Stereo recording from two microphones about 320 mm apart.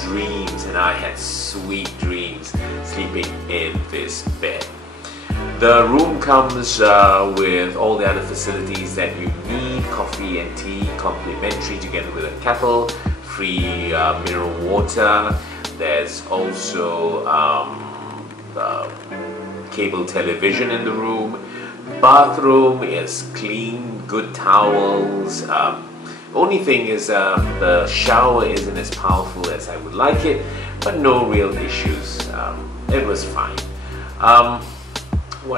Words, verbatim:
dreams, and I had sweet dreams sleeping in this bed. The room comes uh, with all the other facilities that you need: coffee and tea complimentary together with a kettle, free uh, mineral water. There's also um, uh, cable television in the room. Bathroom is clean, good towels. Um, only thing is um, the shower isn't as powerful as I would like it, but no real issues. Um, it was fine. Um,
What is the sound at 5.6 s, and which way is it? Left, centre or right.
Speech, centre.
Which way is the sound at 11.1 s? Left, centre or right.
Centre.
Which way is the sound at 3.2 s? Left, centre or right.
Centre.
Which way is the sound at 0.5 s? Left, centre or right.
Centre.